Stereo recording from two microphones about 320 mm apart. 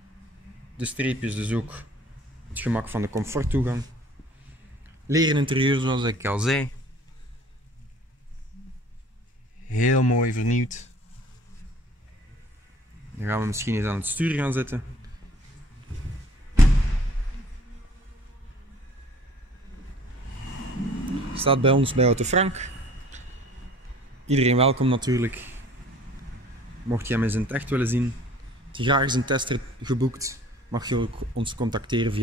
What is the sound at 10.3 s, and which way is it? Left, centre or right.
Speech, left.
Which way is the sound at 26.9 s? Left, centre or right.
Centre.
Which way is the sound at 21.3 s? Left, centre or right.
Centre.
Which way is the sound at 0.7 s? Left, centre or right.
Centre.